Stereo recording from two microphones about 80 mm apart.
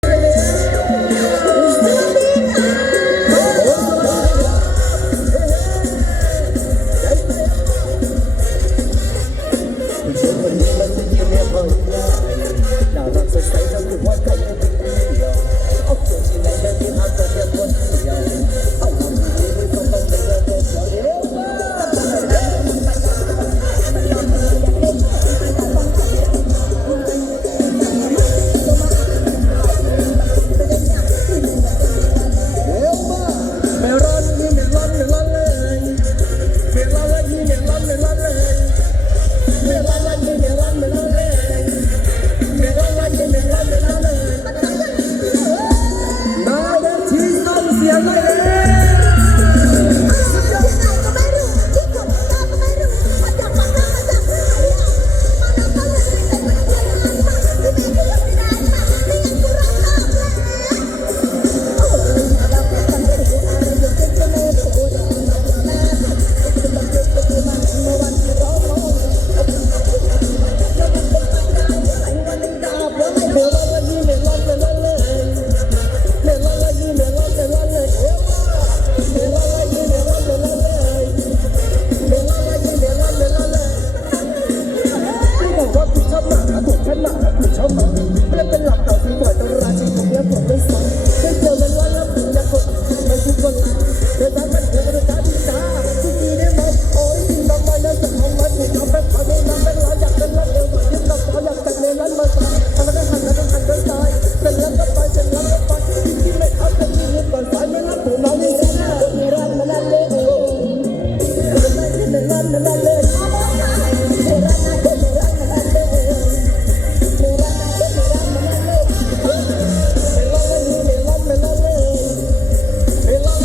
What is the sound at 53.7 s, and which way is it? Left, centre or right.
Music, right.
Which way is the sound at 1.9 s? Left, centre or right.
Left.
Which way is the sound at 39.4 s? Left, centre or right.
Right.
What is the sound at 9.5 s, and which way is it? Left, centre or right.
Music, right.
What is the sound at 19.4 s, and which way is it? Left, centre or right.
Music, right.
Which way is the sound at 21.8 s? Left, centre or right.
Left.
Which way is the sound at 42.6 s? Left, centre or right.
Right.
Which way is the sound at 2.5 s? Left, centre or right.
Right.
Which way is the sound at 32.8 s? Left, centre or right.
Right.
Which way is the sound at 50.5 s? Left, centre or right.
Right.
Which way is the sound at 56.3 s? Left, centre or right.
Right.